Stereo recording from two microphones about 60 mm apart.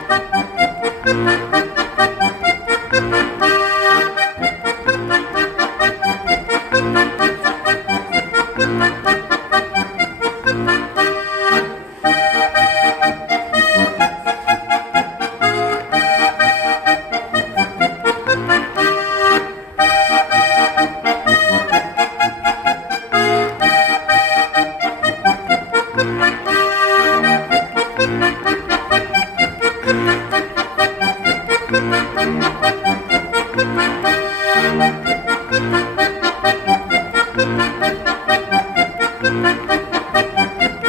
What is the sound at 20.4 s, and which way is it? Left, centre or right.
Music, left.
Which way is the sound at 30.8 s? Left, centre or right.
Left.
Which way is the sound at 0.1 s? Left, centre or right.
Left.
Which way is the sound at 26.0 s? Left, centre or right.
Left.